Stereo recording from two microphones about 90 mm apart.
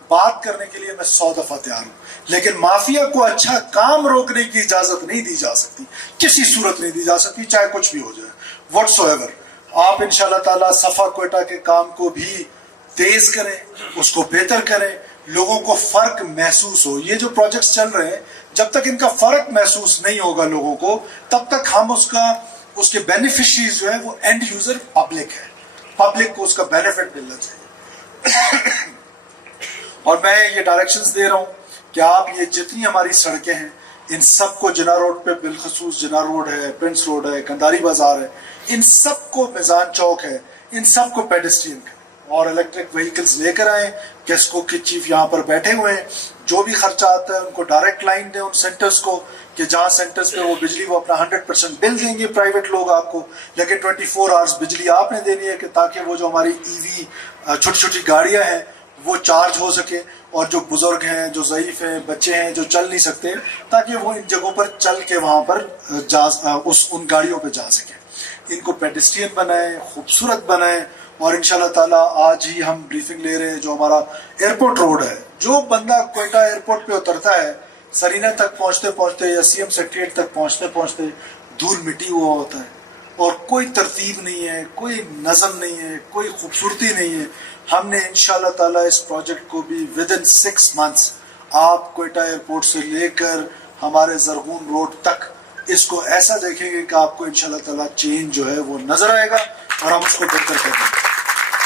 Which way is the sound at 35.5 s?
15° right (ahead or behind).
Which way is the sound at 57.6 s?
15° right (ahead or behind).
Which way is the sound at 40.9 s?
20° left (ahead or behind).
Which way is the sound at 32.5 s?
20° left (ahead or behind).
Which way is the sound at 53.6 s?
15° right (ahead or behind).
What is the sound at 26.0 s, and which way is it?
Speech, 15° right (ahead or behind).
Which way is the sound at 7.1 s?
15° right (ahead or behind).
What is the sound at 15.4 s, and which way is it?
Speech, 20° right (ahead or behind).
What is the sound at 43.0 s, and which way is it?
A man's voice, 15° right (ahead or behind).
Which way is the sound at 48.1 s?
15° right (ahead or behind).